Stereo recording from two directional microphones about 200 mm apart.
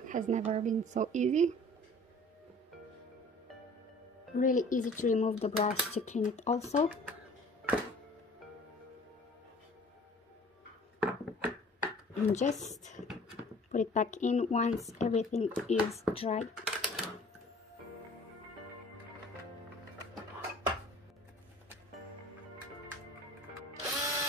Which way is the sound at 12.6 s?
35° left (ahead or behind).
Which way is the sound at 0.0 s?
40° right (ahead or behind).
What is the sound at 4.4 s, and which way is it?
Speech, 40° left (ahead or behind).